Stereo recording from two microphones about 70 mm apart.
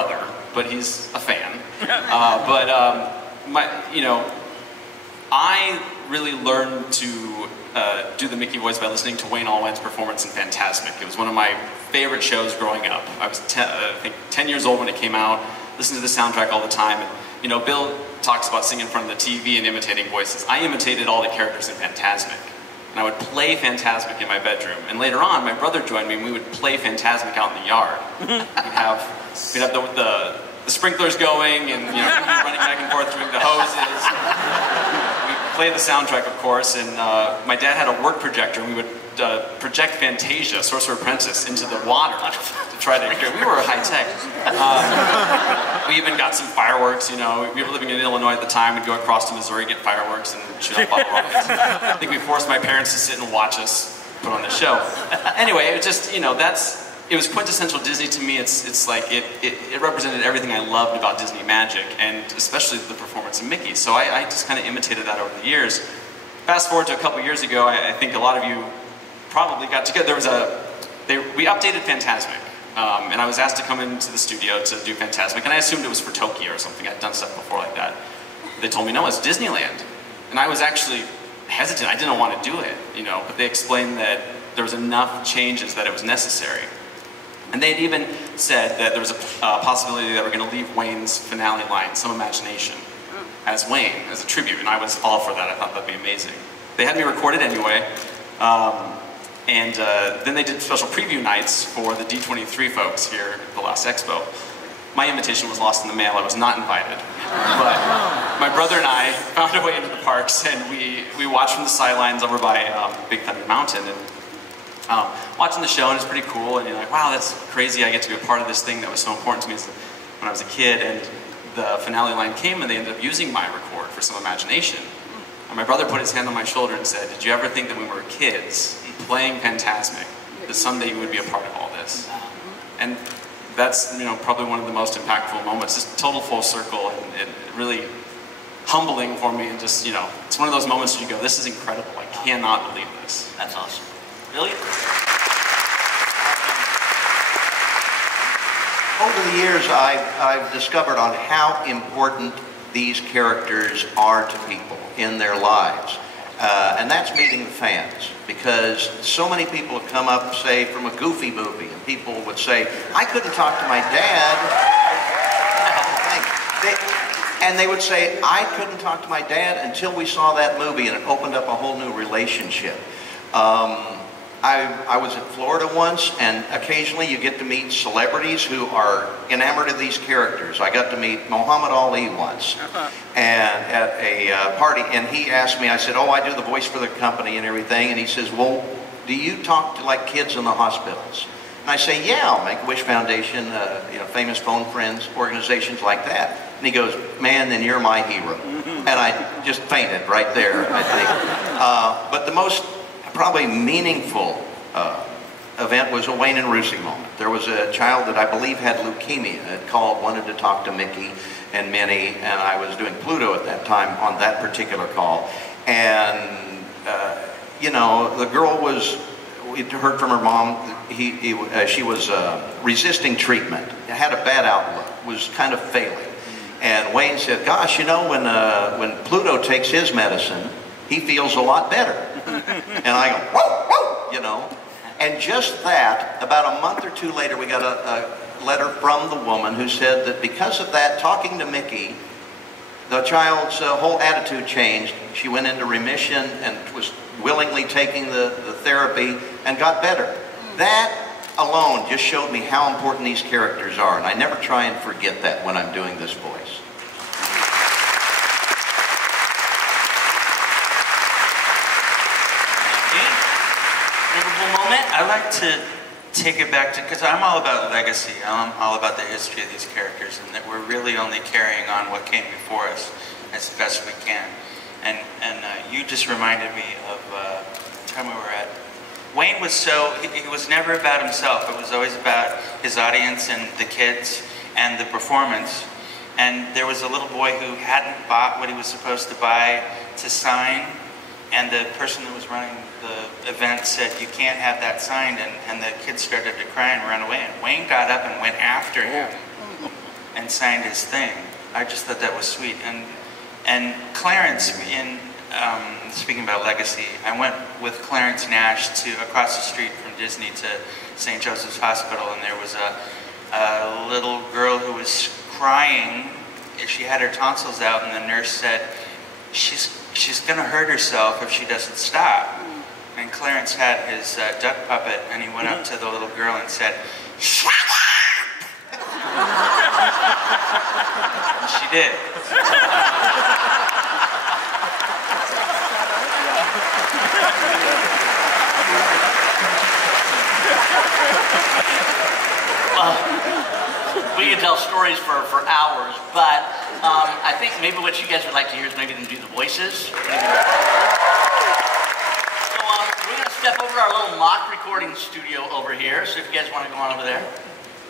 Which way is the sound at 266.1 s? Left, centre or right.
Centre.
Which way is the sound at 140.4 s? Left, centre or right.
Centre.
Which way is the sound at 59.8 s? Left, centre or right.
Centre.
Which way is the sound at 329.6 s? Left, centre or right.
Left.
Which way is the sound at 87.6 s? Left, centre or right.
Centre.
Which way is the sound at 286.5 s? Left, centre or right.
Centre.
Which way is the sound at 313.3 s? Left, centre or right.
Centre.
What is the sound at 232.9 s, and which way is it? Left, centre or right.
Bow-wow, centre.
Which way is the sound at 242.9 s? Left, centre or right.
Centre.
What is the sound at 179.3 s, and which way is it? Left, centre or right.
Speech, centre.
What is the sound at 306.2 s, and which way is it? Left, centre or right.
A man's voice, centre.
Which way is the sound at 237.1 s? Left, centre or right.
Centre.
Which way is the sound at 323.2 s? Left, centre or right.
Centre.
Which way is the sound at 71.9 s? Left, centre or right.
Centre.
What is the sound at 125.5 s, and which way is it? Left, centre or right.
A man's voice, centre.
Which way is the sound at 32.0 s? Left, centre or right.
Left.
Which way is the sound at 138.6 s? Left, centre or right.
Centre.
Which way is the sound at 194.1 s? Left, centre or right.
Centre.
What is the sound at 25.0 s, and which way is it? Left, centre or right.
A man's voice, centre.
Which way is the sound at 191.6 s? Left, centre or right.
Centre.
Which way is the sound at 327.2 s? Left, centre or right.
Centre.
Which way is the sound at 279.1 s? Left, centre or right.
Centre.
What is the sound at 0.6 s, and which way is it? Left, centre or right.
A man's voice, centre.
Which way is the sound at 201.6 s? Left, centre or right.
Centre.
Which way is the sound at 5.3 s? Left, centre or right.
Centre.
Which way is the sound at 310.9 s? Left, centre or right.
Centre.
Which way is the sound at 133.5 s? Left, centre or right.
Centre.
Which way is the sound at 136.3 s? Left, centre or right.
Centre.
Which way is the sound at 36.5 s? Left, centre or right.
Centre.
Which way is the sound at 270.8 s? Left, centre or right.
Centre.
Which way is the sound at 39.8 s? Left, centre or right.
Centre.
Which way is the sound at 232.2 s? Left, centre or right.
Left.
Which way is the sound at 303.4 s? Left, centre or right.
Centre.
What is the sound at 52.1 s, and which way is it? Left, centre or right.
Speech, centre.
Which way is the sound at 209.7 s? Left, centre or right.
Centre.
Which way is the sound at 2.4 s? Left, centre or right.
Centre.